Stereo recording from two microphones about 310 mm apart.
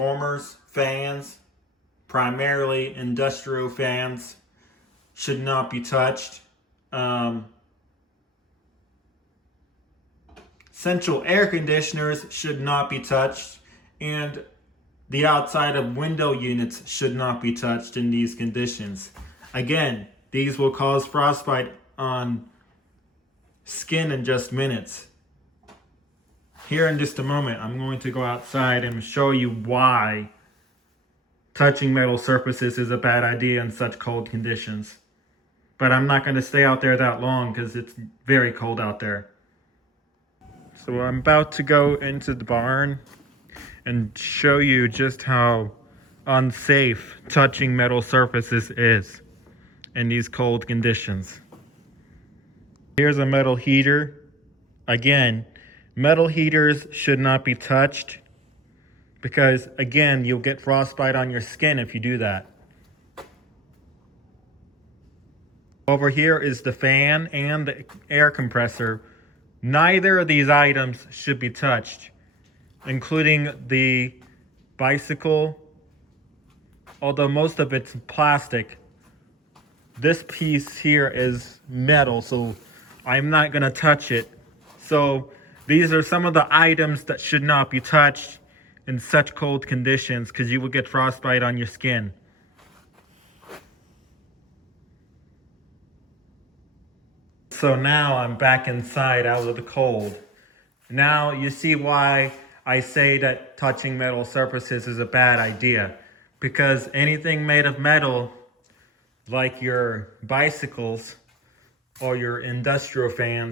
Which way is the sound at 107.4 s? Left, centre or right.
Centre.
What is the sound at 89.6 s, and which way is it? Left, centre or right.
Speech, centre.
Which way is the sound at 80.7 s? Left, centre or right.
Centre.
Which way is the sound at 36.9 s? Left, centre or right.
Centre.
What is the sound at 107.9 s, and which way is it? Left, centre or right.
A man's voice, centre.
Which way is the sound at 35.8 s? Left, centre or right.
Centre.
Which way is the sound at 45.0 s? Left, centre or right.
Centre.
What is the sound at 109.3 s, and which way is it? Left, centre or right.
A man's voice, centre.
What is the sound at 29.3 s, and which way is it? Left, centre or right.
Speech, centre.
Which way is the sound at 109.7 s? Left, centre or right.
Centre.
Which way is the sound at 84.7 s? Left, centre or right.
Centre.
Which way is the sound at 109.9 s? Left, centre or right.
Centre.